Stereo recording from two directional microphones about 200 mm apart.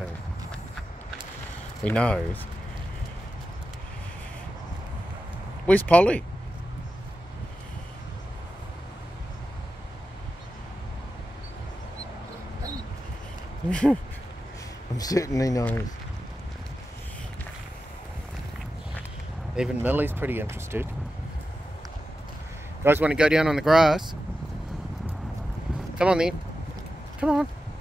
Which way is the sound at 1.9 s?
5° left (ahead or behind).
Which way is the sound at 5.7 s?
5° left (ahead or behind).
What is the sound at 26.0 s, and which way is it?
Speech, 5° right (ahead or behind).